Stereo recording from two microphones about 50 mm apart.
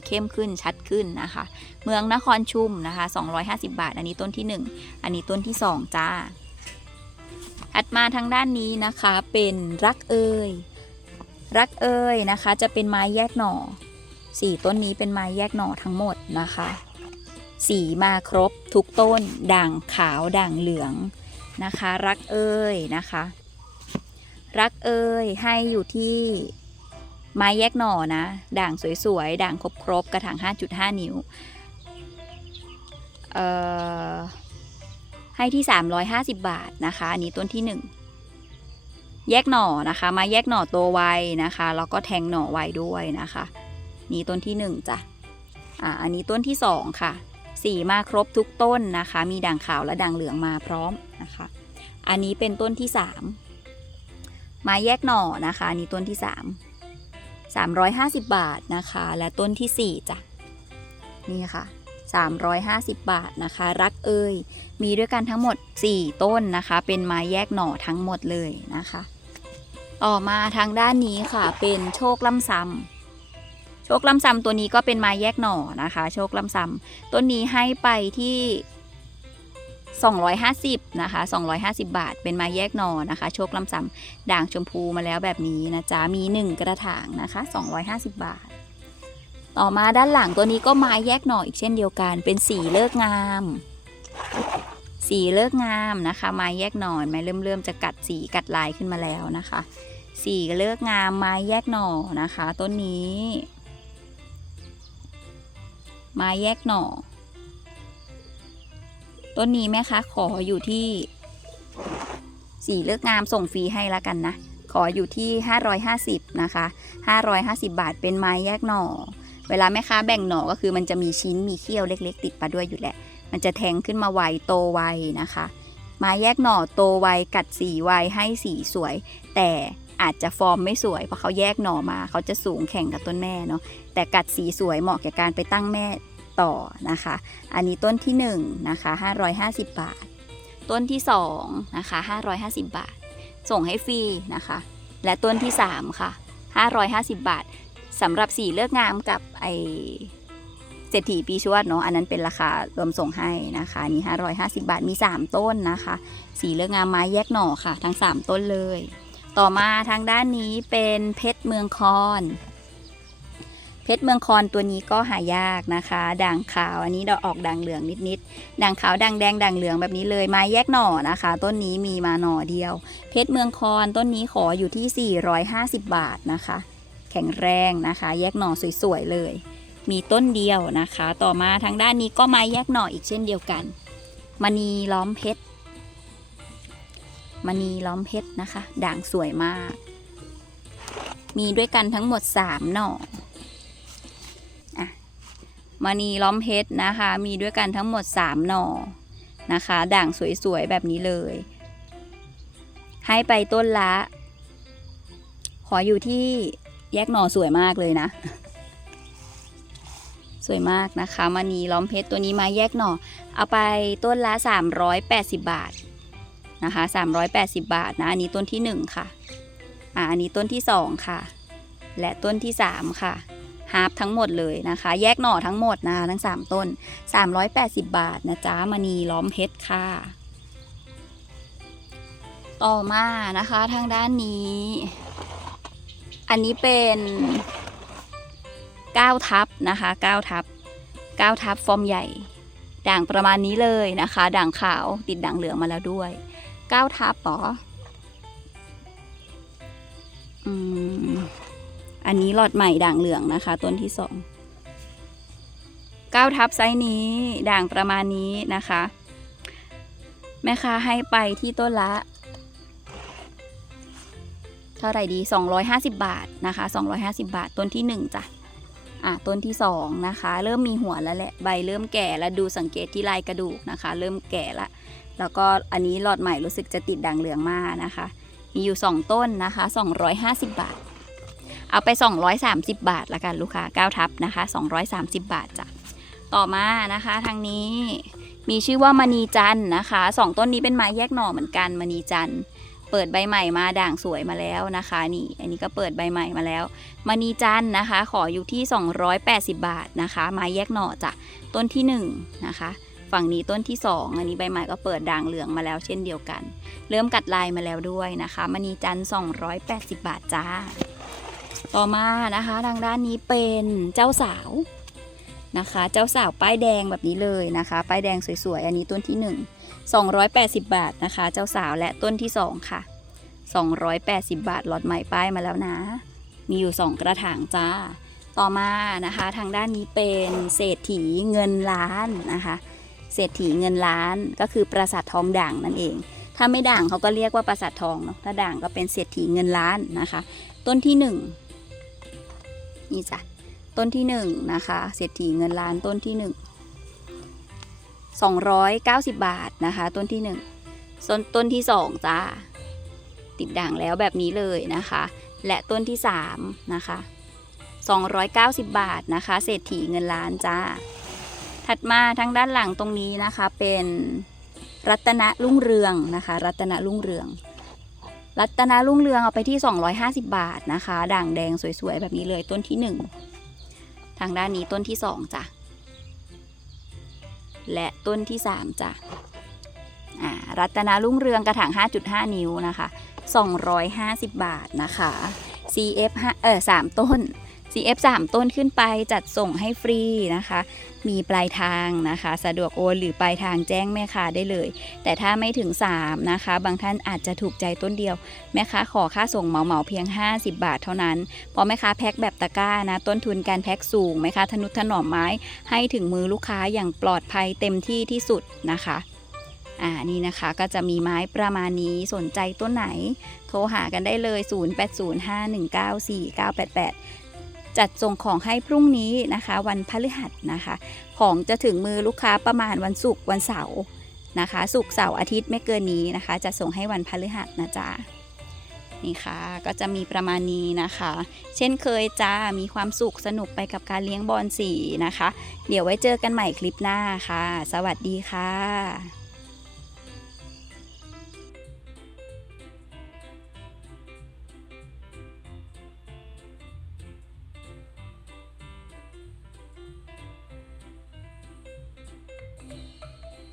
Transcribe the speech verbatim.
เข้มขึ้นชัดขึ้นนะคะเมืองนครชุมนะคะสองร้อยห้าสิบบาทอันนี้ต้นที่หนึ่งอันนี้ต้นที่สองจ้าถัดมาทางด้านนี้นะคะเป็นรักเอ่ยรักเอ่ยนะคะจะเป็นไม้แยกหน่อสี่ต้นนี้เป็นไม้แยกหน่อทั้งหมดนะคะสีมาครบทุกต้นด่างขาวด่างเหลืองนะคะรักเอ่ยนะคะรักเอ่ยให้อยู่ที่ไม้แยกหน่อนะด่างสวยๆด่างครบๆกระถาง ห้าจุดห้า นิ้วเอ่อให้ที่สามร้อยห้าสิบบาทนะคะอันนี้ต้นที่หนึ่งแยกหน่อนะคะไม้แยกหน่อโตไวนะคะแล้วก็แทงหน่อไวด้วยนะคะนี่ต้นที่หนึ่งจ้ะอ่าอันนี้ต้นที่สองค่ะสีมาครบทุกต้นนะคะมีด่างขาวและด่างเหลืองมาพร้อมนะคะอันนี้เป็นต้นที่สามไม้แยกหน่อนะคะอันนี้ต้นที่สาม สามร้อยห้าสิบบาทนะคะและต้นที่สี่จ้ะนี่ค่ะสามร้อยห้าสิบบาทนะคะรักเอ่ยมีด้วยกันทั้งหมดสี่ต้นนะคะเป็นไม้แยกหน่อทั้งหมดเลยนะคะต่อมาทางด้านนี้ค่ะเป็นโชคล่ำซำโชคล่ำซำตัวนี้ก็เป็นไม้แยกหน่อนะคะโชคล่ำซำต้นนี้ให้ไปที่สองร้อยห้าสิบนะคะสองร้อยห้าสิบบาทเป็นไม้แยกหน่อนะคะโชคล่ำซำด่างชมพูมาแล้วแบบนี้นะจ๊ะมีหนึ่งกระถางนะคะสองร้อยห้าสิบบาทต่อมาด้านหลังตัวนี้ก็ไม้แยกหน่ออีกเช่นเดียวกันเป็นสีเลิกงามสีเลิกงามนะคะไม้แยกหน่อไม้เริ่มเริ่มจะกัดสีกัดลายขึ้นมาแล้วนะคะสีเลิกงามไม้แยกหน่อนะคะต้นนี้ไม้แยกหน่อต้นนี้แม่คะขออยู่ที่สีเลิกงามส่งฟรีให้แล้วกันนะขออยู่ที่ห้าร้อยห้าสิบนะคะห้าร้อยห้าสิบบาทเป็นไม้แยกหน่อเวลาแม่ค้าแบ่งหน่อก็คือมันจะมีชิ้นมีเขี้ยวเล็กๆติดมาด้วยอยู่แหละมันจะแทงขึ้นมาไวโตไวนะคะไม้แยกหน่อโตไวกัดสีไวให้สีสวยแต่อาจจะฟอร์มไม่สวยเพราะเขาแยกหน่อมาเขาจะสูงแข่งกับต้นแม่เนาะแต่กัดสีสวยเหมาะแก่การไปตั้งแม่ต่อนะคะอันนี้ต้นที่หนึ่งนะคะห้าร้อยห้าสิบบาทต้นที่สองนะคะห้าร้อยห้าสิบบาทส่งให้ฟรีนะคะและต้นที่สามค่ะห้าร้อยห้าสิบบาทสำหรับสีเลิกงามกับไอเศรษฐีปีชวดเนาะอันนั้นเป็นราคารวมส่งให้นะคะนี่ห้าร้อยห้าสิบบาทมีสามต้นนะคะสีเลิกงามไม้แยกหน่อค่ะทั้งสามต้นเลยต่อมาทางด้านนี้เป็นเพชรเมืองคอนเพชรเมืองคอนตัวนี้ก็หายากนะคะด่างขาวอันนี้ดอกออกด่างเหลืองนิดๆด่างขาวด่างแดงด่างเหลืองแบบนี้เลยไม้แยกหน่อนะคะต้นนี้มีมาหน่อเดียวเพชรเมืองคอนต้นนี้ขออยู่ที่สี่ร้อยห้าสิบบาทนะคะแข็งแรงนะคะแยกหน่อสวยๆเลยมีต้นเดียวนะคะต่อมาทางด้านนี้ก็ไม้แยกหน่ออีกเช่นเดียวกันมณีล้อมเพชรมณีล้อมเพชรนะคะด่างสวยมากมีด้วยกันทั้งหมดสามหน่อมณีล้อมเพชรนะคะมีด้วยกันทั้งหมดสามหน่อนะคะด่างสวยๆแบบนี้เลยให้ไปต้นละขออยู่ที่แยกหน่อสวยมากเลยนะสวยมากนะคะมณีล้อมเพชรตัวนี้มาแยกหน่อเอาไปต้นละสามร้อยแปดสิบบาทนะคะสามร้อยแปดสิบบาทนะอันนี้ต้นที่หนึ่งค่ะอ่าอันนี้ต้นที่สองค่ะและต้นที่สามค่ะฮาร์ปทั้งหมดเลยนะคะแยกหน่อทั้งหมดนะคะทั้งสามต้นสามร้อยแปดสิบบาทนะจ๊ะมณีล้อมเพชรค่ะ ต่อมานะคะทางด้านนี้อันนี้เป็นเก้าทับนะคะเก้าทับเก้าทับฟอร์มใหญ่ด่างประมาณนี้เลยนะคะด่างขาวติดด่างเหลืองมาแล้วด้วยเก้าทับหรออืมอันนี้หลอดใหม่ด่างเหลืองนะคะต้นที่สองเก้าทับไซส์นี้ด่างประมาณนี้นะคะแม่ค้าให้ไปที่ต้นละเท่าไหร่ดีสองร้อยห้าสิบบาทนะคะสองร้อยห้าสิบบาทต้นที่หนึ่งจ้ะอ่ะต้นที่สองนะคะเริ่มมีหัวแล้วแหละใบเริ่มแก่แล้วดูสังเกตที่ลายกระดูกนะคะเริ่มแก่ละแล้วก็อันนี้หลอดใหม่รู้สึกจะติดด่างเหลืองมากนะคะมีอยู่สองต้นนะคะสองร้อยห้าสิบบาทเอาไปสองร้อยสามสิบบาทละกันลูกค้าเก้าทับนะคะสองร้อยสามสิบบาทจ้ะต่อมานะคะทางนี้มีชื่อว่ามณีจันทร์นะคะสองต้นนี้เป็นไม้แยกหน่อเหมือนกันมณีจันทร์เปิดใบใหม่มาด่างสวยมาแล้วนะคะนี่อันนี้ก็เปิดใบใหม่มาแล้วมณีจันทร์นะคะขออยู่ที่สองร้อยแปดสิบบาทนะคะไม้แยกหน่อจ้ะต้นที่หนึ่งนะคะฝั่งนี้ต้นที่สองอันนี้ใบใหม่ก็เปิดด่างเหลืองมาแล้วเช่นเดียวกันเริ่มกัดลายมาแล้วด้วยนะคะมณีจันทร์สองร้อยแปดสิบบาทจ้าต่อมานะคะทางด้านนี้เป็นเจ้าสาวนะคะเจ้าสาวป้ายแดงแบบนี้เลยนะคะป้ายแดงสวยๆอันนี้ต้นที่หนึ่งสองร้อยแปดสิบบาทนะคะเจ้าสาวและต้นที่สองค่ะสองร้อยแปดสิบบาทล็อตใหม่ป้ายมาแล้วนะมีอยู่สองกระถางจ้าต่อมานะคะทางด้านนี้เป็นเศรษฐีเงินล้านนะคะเศรษฐีเงินล้านก็คือปราสาททองด่างนั่นเองถ้าไม่ด่างเขาก็เรียกว่าปราสาททองเนาะถ้าด่างก็เป็นเศรษฐีเงินล้านนะคะต้นที่หนึ่งนี่จ้ะต้นที่หนึ่งนะคะเศรษฐีเงินล้านต้นที่หนึ่งสองร้อยเก้าสิบบาทนะคะต้นที่หนึ่งต้นต้นที่สองจ้าติดด่างแล้วแบบนี้เลยนะคะและต้นที่สามนะคะสองร้อยเก้าสิบบาทนะคะเศรษฐีเงินล้านจ้าถัดมาทางด้านหลังตรงนี้นะคะเป็นรัตนรุ่งเรืองนะคะรัตนรุ่งเรืองรัตนรุ่งเรืองเอาไปที่สองร้อยห้าสิบบาทนะคะด่างแดงสวยๆแบบนี้เลยต้นที่หนึ่งทางด้านนี้ต้นที่สองจ้ะและต้นที่สามจ้ะอ่ารัตนรุ่งเรืองกระถาง ห้าจุดห้า นิ้วนะคะสองร้อยห้าสิบบาทนะคะ ซี เอฟ เอ่อสามต้น ซี เอฟ สามต้นขึ้นไปจัดส่งให้ฟรีนะคะมีปลายทางนะคะสะดวกโอนหรือปลายทางแจ้งแม่ค้าได้เลยแต่ถ้าไม่ถึงสามนะคะบางท่านอาจจะถูกใจต้นเดียวแม่ค้าขอค่าส่งเหมาๆเพียงห้าสิบบาทเท่านั้นพอแม่ค้าแพ็คแบบตะกร้านะต้นทุนการแพ็คสูงแม่ค้าทนุถนอมไม้ให้ถึงมือลูกค้าอย่างปลอดภัยเต็มที่ที่สุดนะคะอ่านี่นะคะก็จะมีไม้ประมาณนี้สนใจต้นไหนโทรหากันได้เลยศูนย์ แปด ศูนย์ ห้า หนึ่ง เก้า สี่ เก้า แปด แปดจัดส่งของให้พรุ่งนี้นะคะวันพฤหัสนะคะของจะถึงมือลูกค้าประมาณวันศุกร์วันเสาร์นะคะศุกร์เสาร์อาทิตย์ไม่เกินนี้นะคะจะส่งให้วันพฤหัสนะจ๊ะนี่ค่ะก็จะมีประมาณนี้นะคะเช่นเคยจ้ามีความสุขสนุกไปกับการเลี้ยงบอนสีนะคะเดี๋ยวไว้เจอกันใหม่คลิปหน้าค่ะสวัสดีค่ะ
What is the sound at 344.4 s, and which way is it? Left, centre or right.
A woman's voice, left.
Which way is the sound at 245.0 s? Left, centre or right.
Left.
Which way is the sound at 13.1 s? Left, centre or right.
Left.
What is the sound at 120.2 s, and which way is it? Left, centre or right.
A woman's voice, centre.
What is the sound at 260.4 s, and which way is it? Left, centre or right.
Speech, centre.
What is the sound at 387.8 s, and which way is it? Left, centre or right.
A woman's voice, centre.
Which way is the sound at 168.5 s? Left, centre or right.
Left.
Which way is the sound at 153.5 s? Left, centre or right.
Left.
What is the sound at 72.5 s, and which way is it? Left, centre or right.
Speech, left.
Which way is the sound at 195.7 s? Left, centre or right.
Centre.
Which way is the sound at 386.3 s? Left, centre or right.
Left.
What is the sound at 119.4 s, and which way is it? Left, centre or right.
Speech, left.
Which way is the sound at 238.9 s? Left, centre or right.
Right.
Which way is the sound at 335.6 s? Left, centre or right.
Left.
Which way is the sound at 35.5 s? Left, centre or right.
Left.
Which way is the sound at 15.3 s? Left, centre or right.
Left.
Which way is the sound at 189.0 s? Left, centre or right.
Left.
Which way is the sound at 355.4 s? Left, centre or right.
Left.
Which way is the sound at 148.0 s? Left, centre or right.
Left.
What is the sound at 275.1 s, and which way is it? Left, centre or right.
Speech, left.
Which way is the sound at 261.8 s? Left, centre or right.
Left.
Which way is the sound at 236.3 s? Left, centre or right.
Left.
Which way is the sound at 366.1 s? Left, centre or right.
Left.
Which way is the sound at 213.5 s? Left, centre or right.
Centre.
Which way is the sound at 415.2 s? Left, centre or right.
Left.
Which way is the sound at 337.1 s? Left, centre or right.
Left.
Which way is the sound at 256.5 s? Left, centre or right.
Left.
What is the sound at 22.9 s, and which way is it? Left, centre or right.
Speech, left.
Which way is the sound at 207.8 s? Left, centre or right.
Left.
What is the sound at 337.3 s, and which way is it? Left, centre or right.
Speech, centre.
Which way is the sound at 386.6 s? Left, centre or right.
Left.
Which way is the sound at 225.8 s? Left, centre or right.
Left.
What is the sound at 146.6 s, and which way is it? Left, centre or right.
A woman's voice, centre.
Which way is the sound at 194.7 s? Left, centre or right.
Left.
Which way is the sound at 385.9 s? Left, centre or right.
Left.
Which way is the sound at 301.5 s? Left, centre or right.
Right.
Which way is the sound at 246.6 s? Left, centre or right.
Left.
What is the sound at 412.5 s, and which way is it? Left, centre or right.
A woman's voice, left.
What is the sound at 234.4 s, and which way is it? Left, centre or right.
Speech, right.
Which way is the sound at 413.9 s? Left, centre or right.
Centre.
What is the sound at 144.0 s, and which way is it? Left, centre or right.
A woman's voice, left.